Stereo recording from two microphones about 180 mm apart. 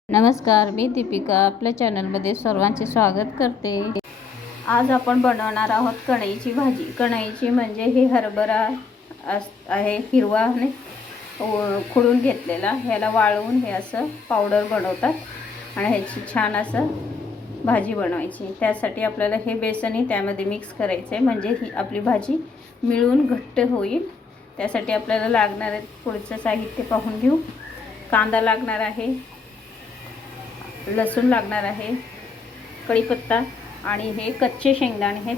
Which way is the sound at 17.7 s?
10° left (ahead or behind).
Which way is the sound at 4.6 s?
10° left (ahead or behind).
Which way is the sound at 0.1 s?
15° left (ahead or behind).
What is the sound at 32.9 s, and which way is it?
A woman's voice, 10° left (ahead or behind).